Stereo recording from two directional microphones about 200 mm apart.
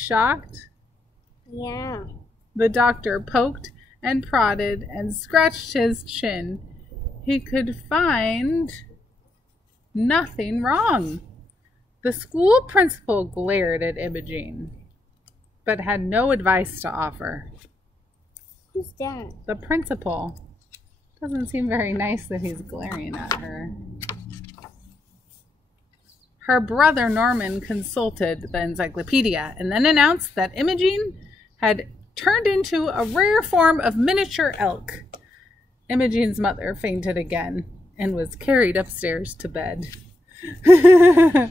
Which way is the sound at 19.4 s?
10° right (ahead or behind).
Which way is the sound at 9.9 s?
Centre (ahead or behind).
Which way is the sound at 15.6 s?
10° right (ahead or behind).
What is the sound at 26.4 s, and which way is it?
A woman's voice, centre (ahead or behind).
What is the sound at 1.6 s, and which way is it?
Speech, 15° left (ahead or behind).